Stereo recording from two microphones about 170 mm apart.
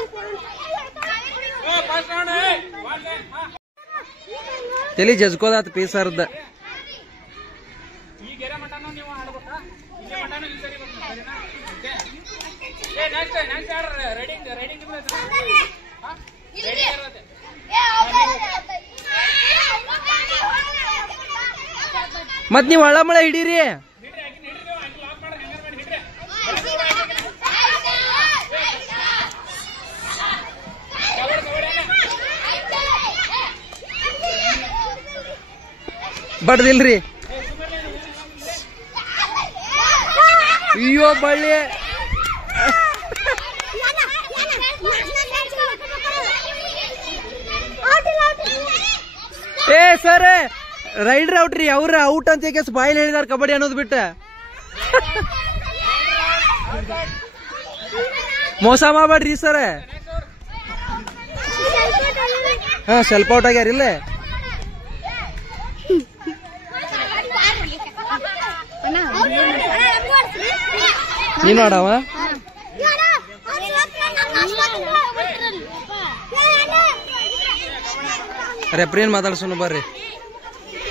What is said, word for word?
ತಲೆ ಜಜ್ಕೋದಾತ ಪೀಸರ್ದ ಮತ್ ನೀವ್ ಹಳ್ಳ ಮಳೆ ಹಿಡೀರಿ. ಬಡ್ದಿಲ್ರಿ. ಅಯ್ಯೋ ಬಳ್ಳಿ ಏ ಸರ್ ರೈಡರ್ ಔಟ್ ರೀ. ಅವ್ರ ಔಟ್ ಅಂತ ಕೇಸ್ ಬಾಯಿಲ್ ಹೇಳಿದಾರ ಕಬಡ್ಡಿ ಅನ್ನೋದು ಬಿಟ್ಟ. ಮೋಸ ಮಾಡಬೇಡ್ರಿ ಸರ್. ಹಾ ಸ್ವಲ್ಪ ಔಟ್ ಆಗ್ಯಾರಿಲ್ಲ. ನೀನ್ ಆಡವ ರೆಫ್ರಿ ಏನ್ ಮಾತಾಡ್ಸೋಣ ಬರ್ರಿ.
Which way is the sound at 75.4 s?
30° left (ahead or behind).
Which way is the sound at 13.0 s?
Centre (ahead or behind).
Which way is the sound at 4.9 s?
5° left (ahead or behind).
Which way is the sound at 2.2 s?
15° right (ahead or behind).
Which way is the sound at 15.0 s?
45° left (ahead or behind).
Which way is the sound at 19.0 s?
60° left (ahead or behind).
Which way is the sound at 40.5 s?
Centre (ahead or behind).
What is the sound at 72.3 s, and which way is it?
Children playing, 55° right (ahead or behind).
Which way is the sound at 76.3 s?
40° right (ahead or behind).